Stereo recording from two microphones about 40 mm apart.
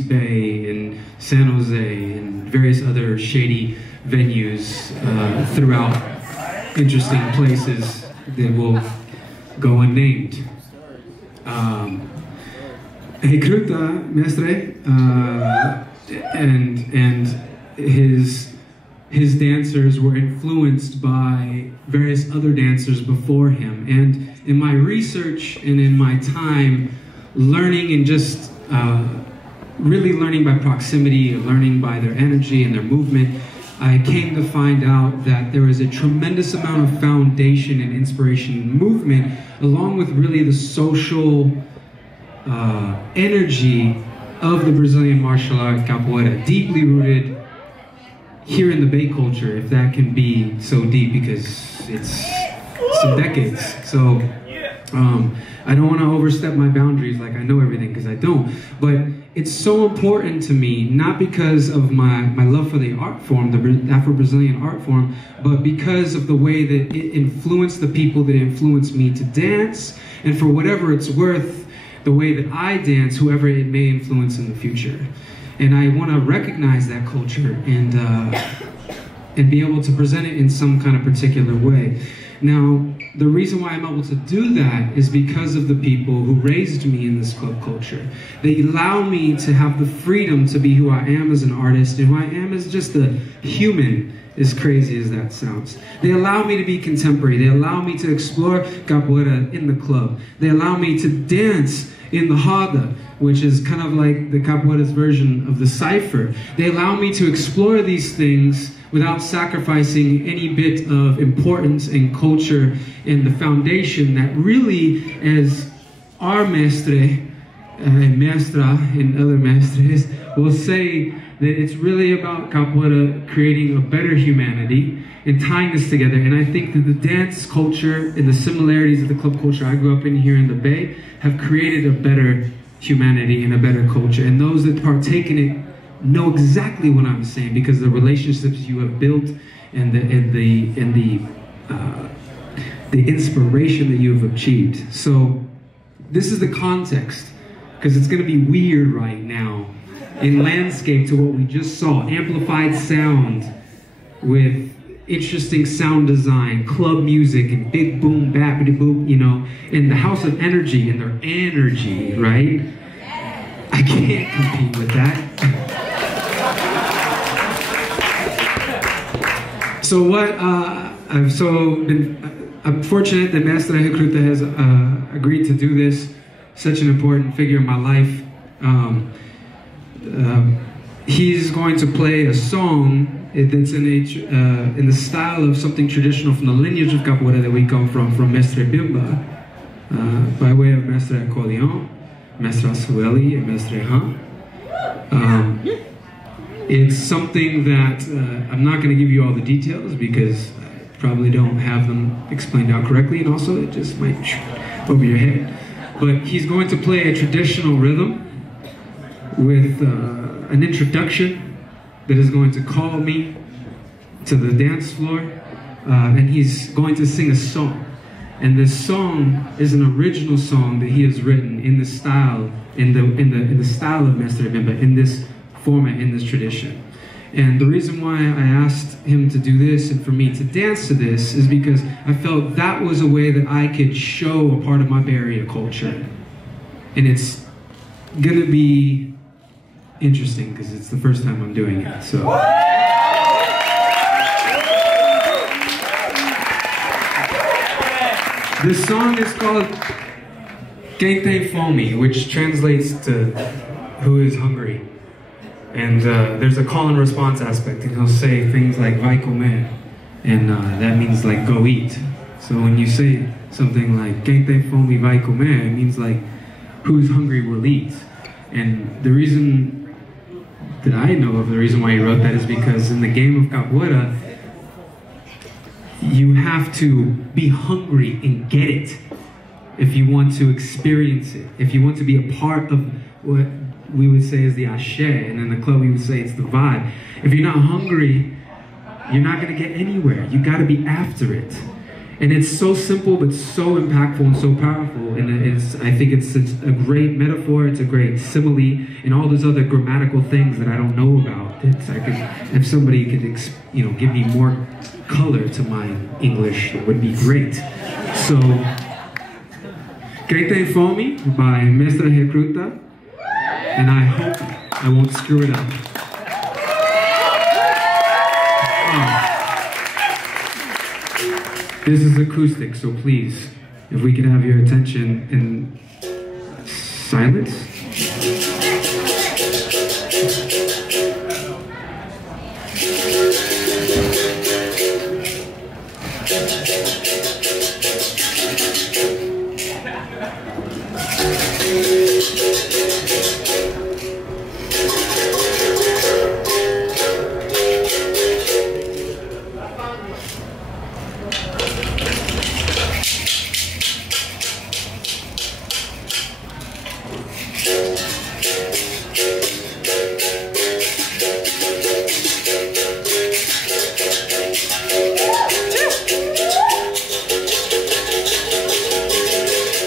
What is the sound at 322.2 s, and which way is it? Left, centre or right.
A man's voice, centre.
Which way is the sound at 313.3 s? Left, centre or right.
Centre.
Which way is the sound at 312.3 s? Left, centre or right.
Left.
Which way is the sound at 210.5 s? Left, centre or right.
Centre.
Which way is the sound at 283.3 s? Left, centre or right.
Centre.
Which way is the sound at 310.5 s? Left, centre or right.
Centre.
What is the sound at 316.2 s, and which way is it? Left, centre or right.
Applause, centre.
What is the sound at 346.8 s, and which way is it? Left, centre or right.
Music, centre.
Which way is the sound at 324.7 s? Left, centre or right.
Centre.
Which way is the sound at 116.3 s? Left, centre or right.
Centre.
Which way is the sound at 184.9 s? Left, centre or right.
Centre.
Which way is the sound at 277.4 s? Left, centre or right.
Centre.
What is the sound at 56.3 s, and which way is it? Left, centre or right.
A man's voice, centre.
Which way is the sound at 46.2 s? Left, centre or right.
Centre.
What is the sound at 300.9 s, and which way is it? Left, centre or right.
A man's voice, centre.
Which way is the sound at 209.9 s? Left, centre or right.
Centre.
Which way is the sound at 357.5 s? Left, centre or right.
Centre.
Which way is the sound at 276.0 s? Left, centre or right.
Centre.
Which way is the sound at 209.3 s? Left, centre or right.
Centre.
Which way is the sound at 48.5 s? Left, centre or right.
Centre.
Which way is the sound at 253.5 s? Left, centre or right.
Centre.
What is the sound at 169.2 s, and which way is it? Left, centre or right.
Music, centre.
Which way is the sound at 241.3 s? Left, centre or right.
Centre.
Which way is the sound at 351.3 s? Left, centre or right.
Centre.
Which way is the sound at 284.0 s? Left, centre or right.
Centre.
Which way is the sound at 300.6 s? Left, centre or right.
Centre.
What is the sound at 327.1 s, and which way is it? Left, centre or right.
A man's voice, centre.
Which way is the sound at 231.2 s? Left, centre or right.
Centre.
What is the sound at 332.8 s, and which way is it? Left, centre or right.
Music, centre.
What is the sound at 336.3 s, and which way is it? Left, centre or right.
Music, centre.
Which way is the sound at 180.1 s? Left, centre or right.
Centre.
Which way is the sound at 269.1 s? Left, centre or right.
Centre.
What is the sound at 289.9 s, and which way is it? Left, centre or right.
Speech, centre.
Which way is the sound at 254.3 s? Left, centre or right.
Centre.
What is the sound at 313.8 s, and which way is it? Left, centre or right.
A man's voice, centre.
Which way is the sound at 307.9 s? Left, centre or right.
Centre.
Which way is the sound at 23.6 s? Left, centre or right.
Centre.